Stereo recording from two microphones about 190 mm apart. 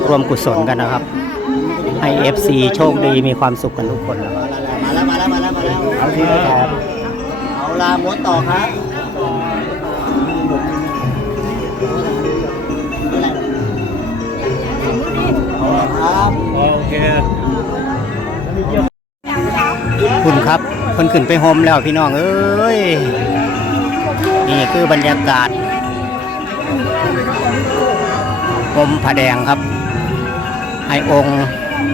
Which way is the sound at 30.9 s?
5° left (ahead or behind).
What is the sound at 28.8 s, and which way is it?
Speech, 5° left (ahead or behind).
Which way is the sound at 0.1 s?
5° left (ahead or behind).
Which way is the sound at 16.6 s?
55° right (ahead or behind).